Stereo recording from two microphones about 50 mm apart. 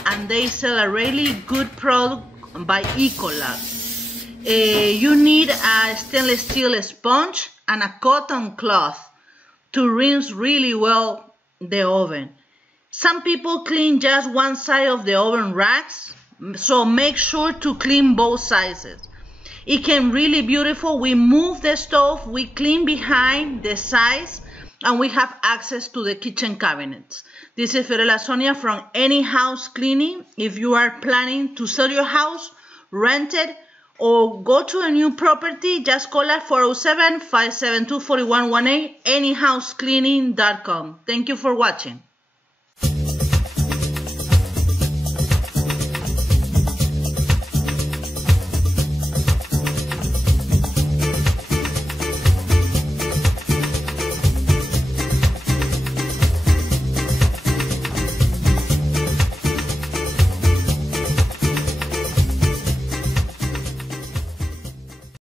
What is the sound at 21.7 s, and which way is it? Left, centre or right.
A woman's voice, right.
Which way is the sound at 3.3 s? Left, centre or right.
Centre.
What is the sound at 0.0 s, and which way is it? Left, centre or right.
Speech, centre.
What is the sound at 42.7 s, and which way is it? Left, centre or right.
Music, centre.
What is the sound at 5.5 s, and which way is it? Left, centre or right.
Speech, centre.